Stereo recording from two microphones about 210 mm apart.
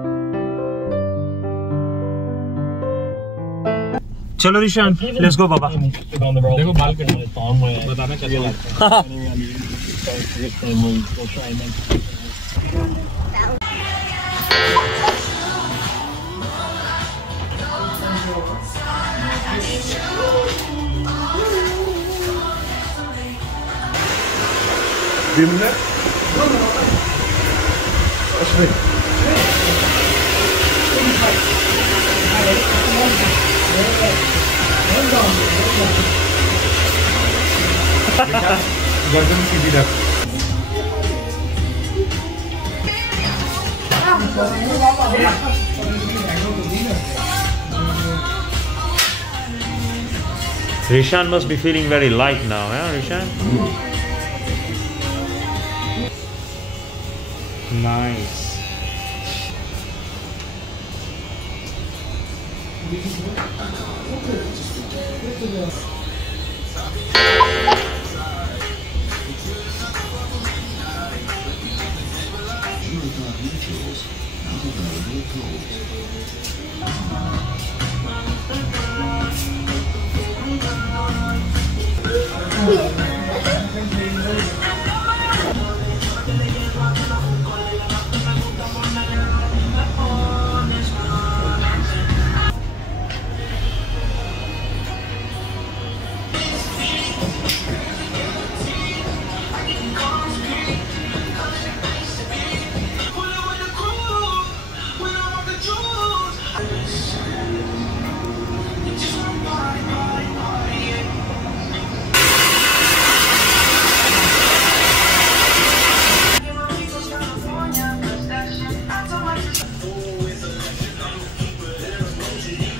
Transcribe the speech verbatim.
चलो Rishan, let's go पापा। देखो बाल कट बताना चाहिए। गर्दन सीधी रख। Rishan must be feeling very light now, huh, Rishan? Nice.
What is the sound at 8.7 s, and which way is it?
Speech, 20° left (ahead or behind).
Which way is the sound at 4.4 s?
Centre (ahead or behind).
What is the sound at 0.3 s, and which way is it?
Music, centre (ahead or behind).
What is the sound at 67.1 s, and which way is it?
Music, centre (ahead or behind).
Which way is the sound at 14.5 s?
Centre (ahead or behind).